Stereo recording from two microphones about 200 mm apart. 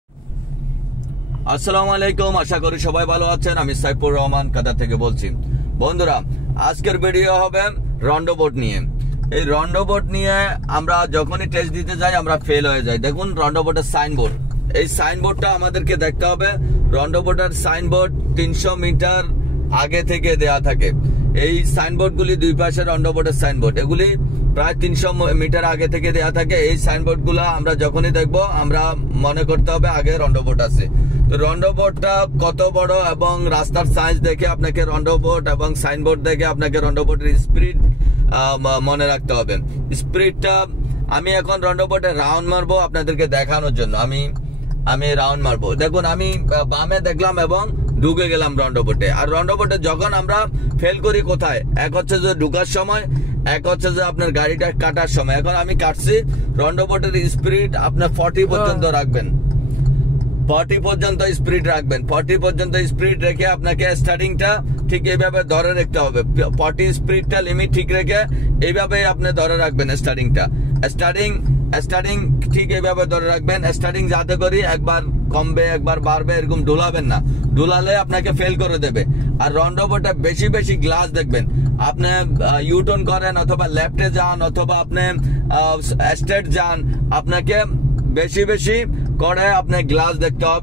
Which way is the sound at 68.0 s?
60° right (ahead or behind).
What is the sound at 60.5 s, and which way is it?
Speech, 45° right (ahead or behind).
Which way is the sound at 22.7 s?
50° right (ahead or behind).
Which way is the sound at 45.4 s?
60° right (ahead or behind).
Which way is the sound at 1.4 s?
40° right (ahead or behind).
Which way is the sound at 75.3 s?
50° right (ahead or behind).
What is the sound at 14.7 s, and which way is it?
Speech, 65° right (ahead or behind).